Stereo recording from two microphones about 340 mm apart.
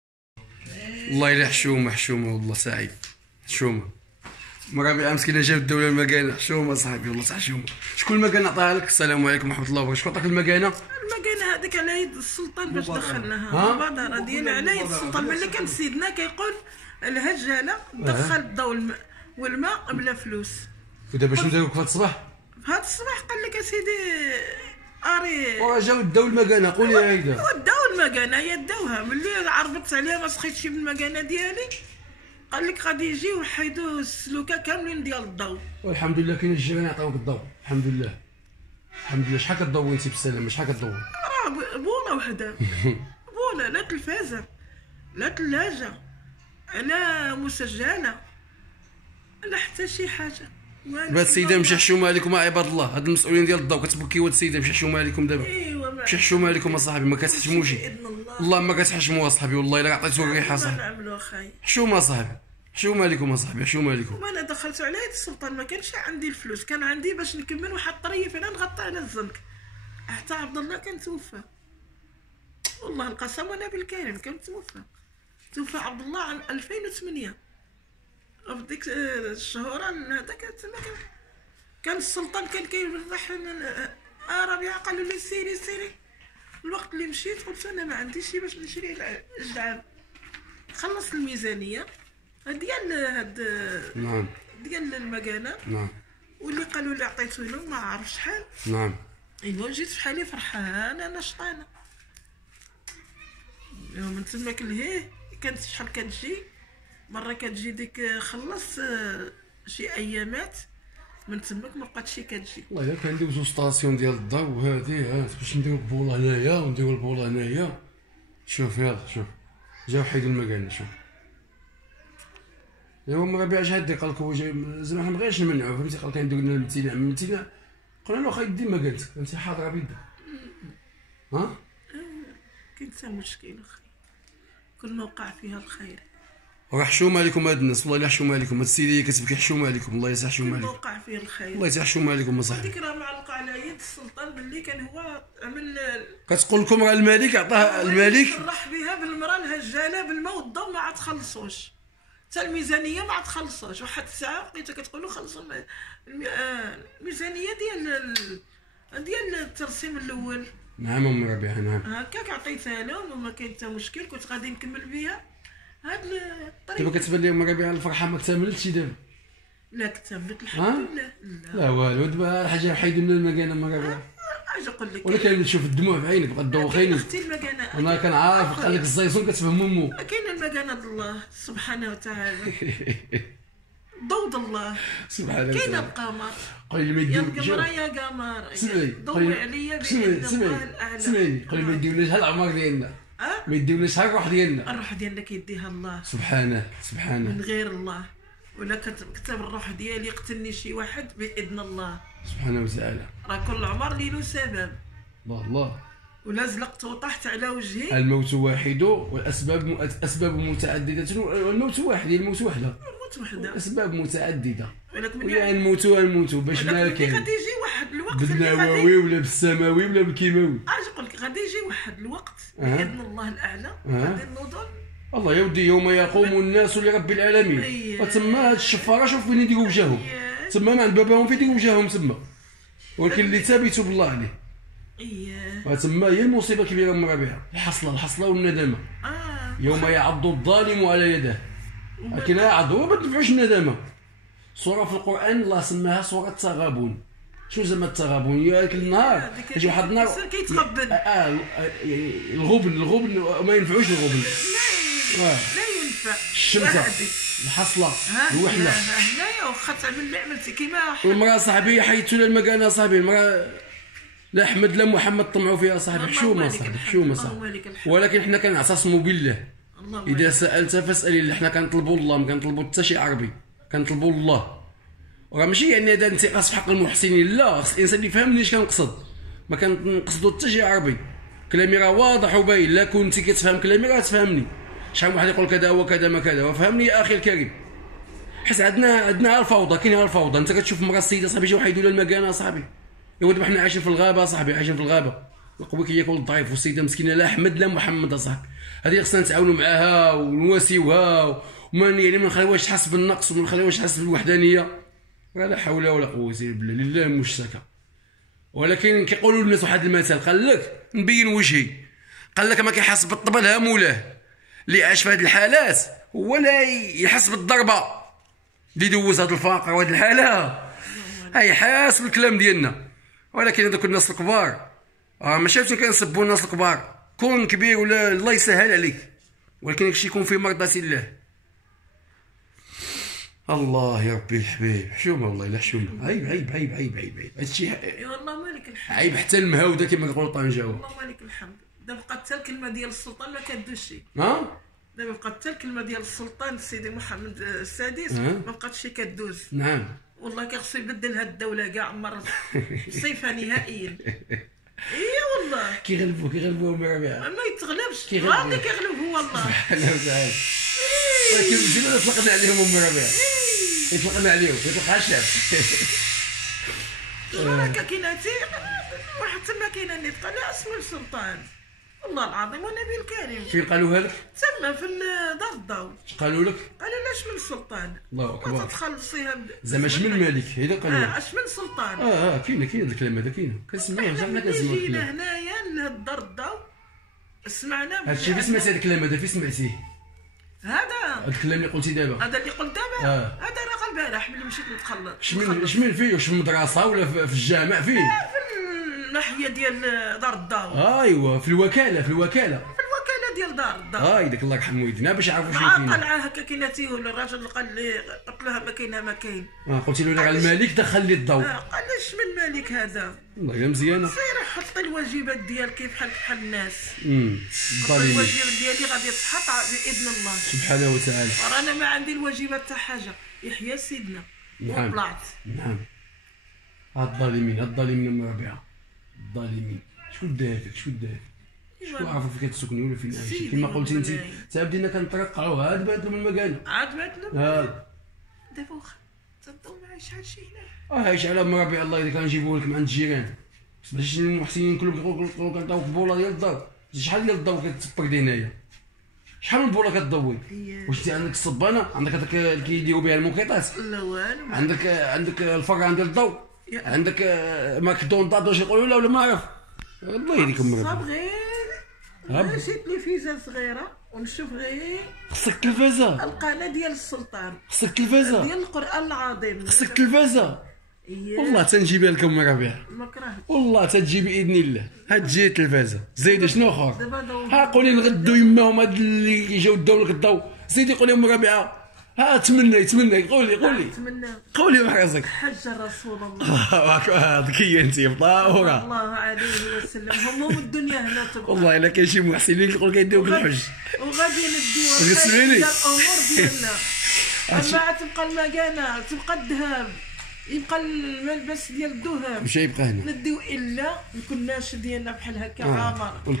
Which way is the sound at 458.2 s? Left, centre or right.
Right.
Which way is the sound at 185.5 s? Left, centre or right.
Centre.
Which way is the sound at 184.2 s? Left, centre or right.
Centre.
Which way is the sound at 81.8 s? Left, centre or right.
Centre.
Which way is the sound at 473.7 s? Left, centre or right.
Centre.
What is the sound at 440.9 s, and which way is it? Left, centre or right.
A man's voice, centre.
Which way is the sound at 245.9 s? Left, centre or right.
Right.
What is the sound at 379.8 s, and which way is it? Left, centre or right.
A man's voice, centre.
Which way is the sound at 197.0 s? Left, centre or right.
Centre.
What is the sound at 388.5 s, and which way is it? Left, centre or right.
Speech, right.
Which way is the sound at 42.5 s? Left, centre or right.
Centre.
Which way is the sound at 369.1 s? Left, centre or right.
Centre.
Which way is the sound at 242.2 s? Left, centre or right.
Right.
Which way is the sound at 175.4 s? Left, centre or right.
Centre.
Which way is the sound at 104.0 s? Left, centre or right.
Centre.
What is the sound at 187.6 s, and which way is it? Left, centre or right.
A man's voice, centre.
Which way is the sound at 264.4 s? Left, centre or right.
Centre.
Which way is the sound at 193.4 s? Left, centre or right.
Centre.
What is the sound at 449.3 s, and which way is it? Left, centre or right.
A man's voice, centre.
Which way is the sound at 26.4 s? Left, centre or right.
Centre.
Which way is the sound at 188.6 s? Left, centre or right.
Right.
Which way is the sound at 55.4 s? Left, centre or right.
Centre.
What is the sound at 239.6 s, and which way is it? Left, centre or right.
Speech, right.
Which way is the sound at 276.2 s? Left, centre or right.
Centre.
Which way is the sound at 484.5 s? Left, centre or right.
Right.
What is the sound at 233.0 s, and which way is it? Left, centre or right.
Speech, centre.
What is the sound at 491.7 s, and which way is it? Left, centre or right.
A man's voice, right.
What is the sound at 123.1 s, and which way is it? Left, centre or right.
Speech, centre.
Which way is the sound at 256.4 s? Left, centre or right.
Centre.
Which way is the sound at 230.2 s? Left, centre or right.
Centre.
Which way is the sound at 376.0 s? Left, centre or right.
Centre.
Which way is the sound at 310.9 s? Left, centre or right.
Centre.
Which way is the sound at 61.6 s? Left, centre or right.
Centre.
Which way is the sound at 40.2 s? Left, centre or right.
Right.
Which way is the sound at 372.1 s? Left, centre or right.
Centre.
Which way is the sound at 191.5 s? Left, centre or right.
Centre.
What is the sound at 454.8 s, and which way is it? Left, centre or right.
A man's voice, right.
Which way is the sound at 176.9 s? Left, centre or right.
Centre.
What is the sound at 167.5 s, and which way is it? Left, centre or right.
Speech, right.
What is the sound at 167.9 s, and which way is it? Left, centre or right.
A man's voice, centre.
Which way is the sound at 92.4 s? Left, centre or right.
Centre.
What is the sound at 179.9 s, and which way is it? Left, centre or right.
Speech, centre.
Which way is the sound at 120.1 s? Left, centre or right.
Right.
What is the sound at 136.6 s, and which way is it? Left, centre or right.
Speech, centre.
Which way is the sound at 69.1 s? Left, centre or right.
Centre.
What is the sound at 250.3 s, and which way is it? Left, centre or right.
Speech, centre.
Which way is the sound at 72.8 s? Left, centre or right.
Centre.